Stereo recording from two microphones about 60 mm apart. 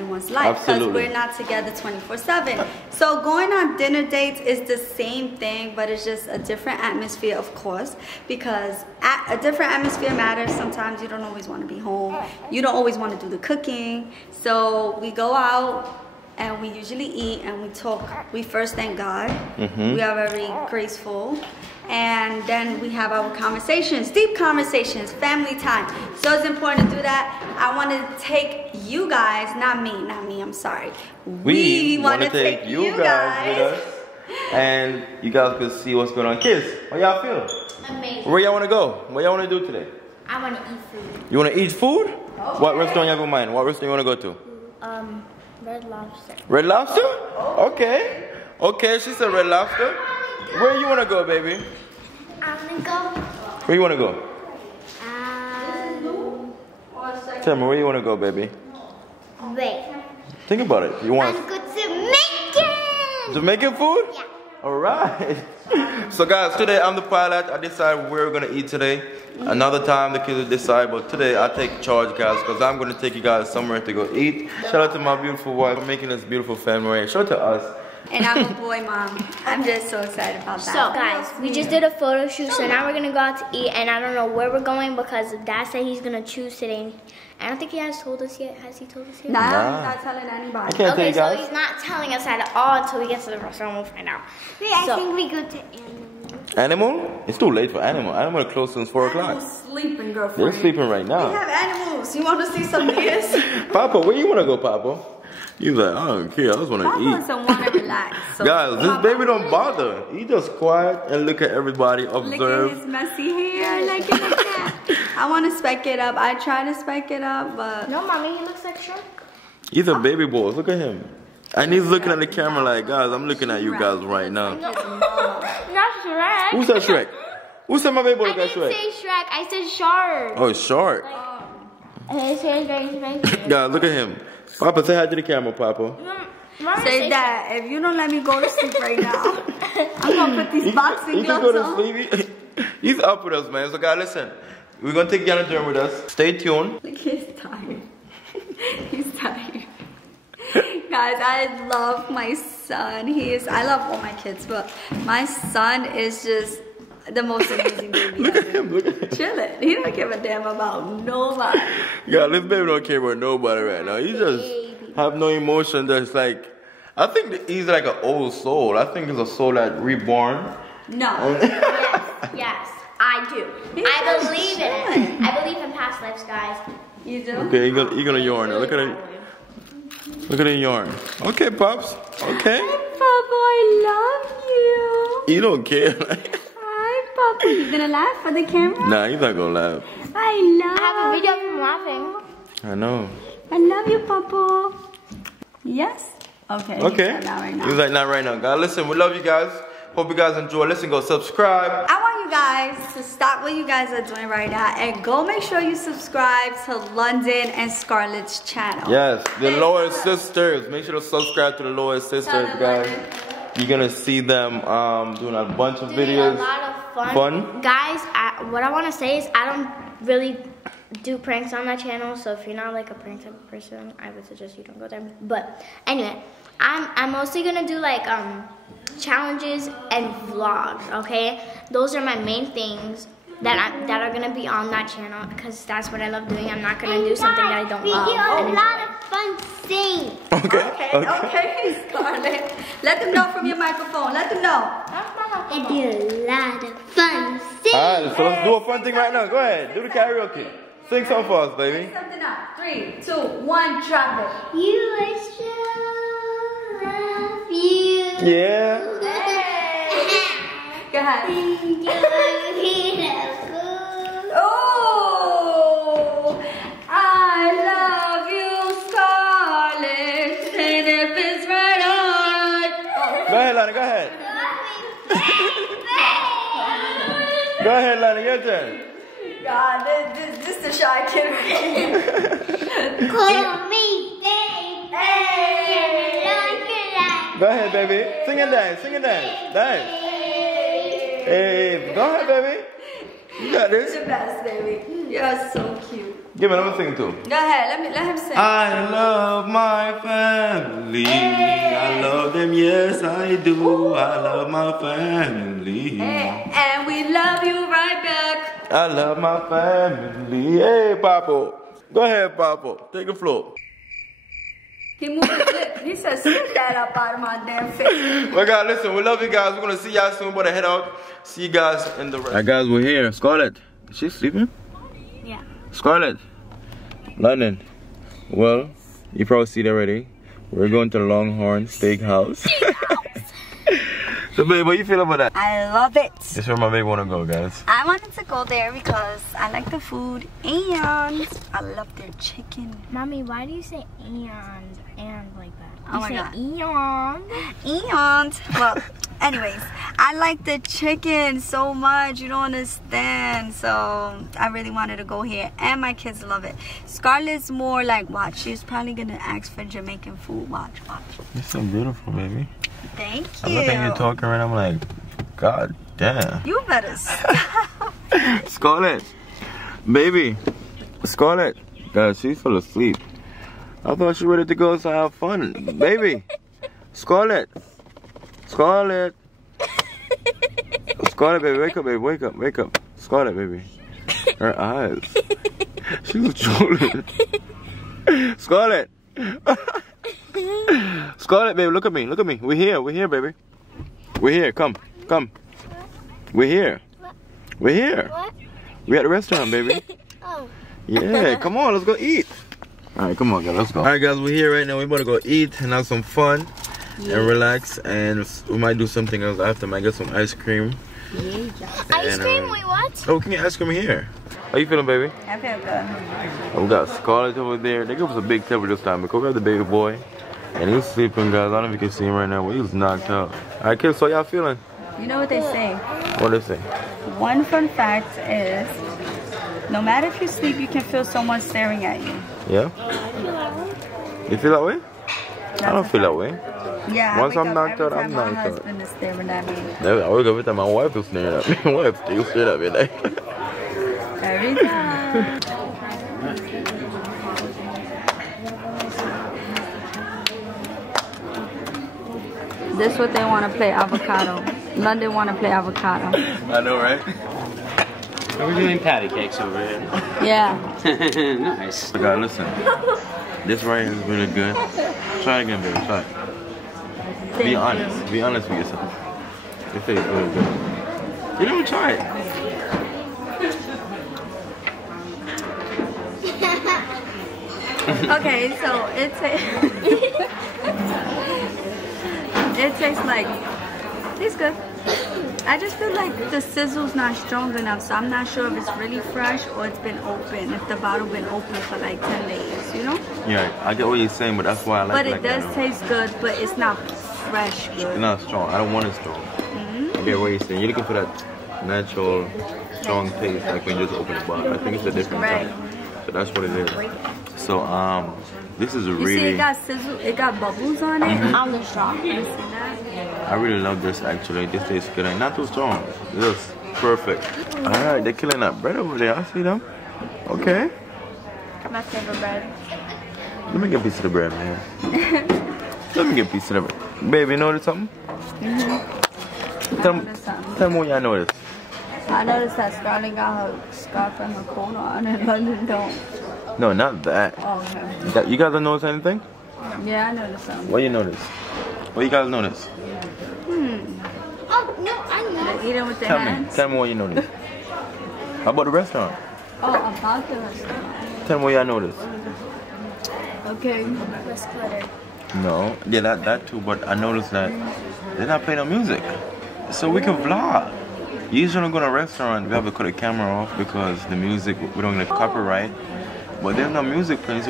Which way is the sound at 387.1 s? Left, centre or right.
Left.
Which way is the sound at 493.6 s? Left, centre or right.
Left.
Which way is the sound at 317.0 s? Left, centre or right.
Left.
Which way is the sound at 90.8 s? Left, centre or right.
Centre.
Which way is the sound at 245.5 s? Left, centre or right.
Right.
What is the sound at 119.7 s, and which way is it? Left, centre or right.
A man's voice, right.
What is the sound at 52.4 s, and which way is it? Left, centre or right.
A child's voice, left.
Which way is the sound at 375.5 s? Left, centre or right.
Left.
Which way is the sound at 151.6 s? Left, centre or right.
Centre.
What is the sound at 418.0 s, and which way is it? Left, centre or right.
Speech, centre.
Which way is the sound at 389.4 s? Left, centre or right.
Left.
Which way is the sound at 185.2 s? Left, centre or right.
Right.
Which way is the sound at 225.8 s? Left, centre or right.
Centre.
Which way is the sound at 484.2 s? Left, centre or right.
Centre.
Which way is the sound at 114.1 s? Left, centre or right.
Right.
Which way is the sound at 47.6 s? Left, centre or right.
Right.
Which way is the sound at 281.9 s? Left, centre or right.
Right.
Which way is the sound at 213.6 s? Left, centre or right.
Right.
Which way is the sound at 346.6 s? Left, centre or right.
Left.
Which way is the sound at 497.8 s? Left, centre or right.
Left.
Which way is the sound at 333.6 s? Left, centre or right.
Centre.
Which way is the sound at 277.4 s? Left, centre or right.
Right.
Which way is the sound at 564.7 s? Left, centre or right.
Left.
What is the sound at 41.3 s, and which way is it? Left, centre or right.
A man's voice, right.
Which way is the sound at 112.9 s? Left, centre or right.
Left.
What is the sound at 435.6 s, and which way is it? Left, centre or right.
Speech, centre.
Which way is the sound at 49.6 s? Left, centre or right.
Centre.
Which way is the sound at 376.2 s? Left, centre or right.
Left.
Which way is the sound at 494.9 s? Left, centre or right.
Centre.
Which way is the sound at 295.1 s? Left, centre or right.
Centre.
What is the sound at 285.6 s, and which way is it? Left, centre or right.
Child singing, left.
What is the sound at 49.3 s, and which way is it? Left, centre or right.
Speech, centre.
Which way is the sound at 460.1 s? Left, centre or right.
Centre.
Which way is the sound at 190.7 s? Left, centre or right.
Left.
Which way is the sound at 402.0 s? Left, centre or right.
Left.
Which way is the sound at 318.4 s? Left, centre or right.
Centre.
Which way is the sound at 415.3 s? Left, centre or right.
Left.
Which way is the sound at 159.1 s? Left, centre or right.
Left.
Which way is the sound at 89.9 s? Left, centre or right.
Left.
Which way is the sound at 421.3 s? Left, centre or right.
Right.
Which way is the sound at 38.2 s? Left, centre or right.
Right.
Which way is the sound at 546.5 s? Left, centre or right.
Left.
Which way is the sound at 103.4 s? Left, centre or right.
Right.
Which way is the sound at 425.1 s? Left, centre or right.
Left.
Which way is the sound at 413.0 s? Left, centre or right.
Centre.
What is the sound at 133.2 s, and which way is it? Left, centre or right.
A man's voice, right.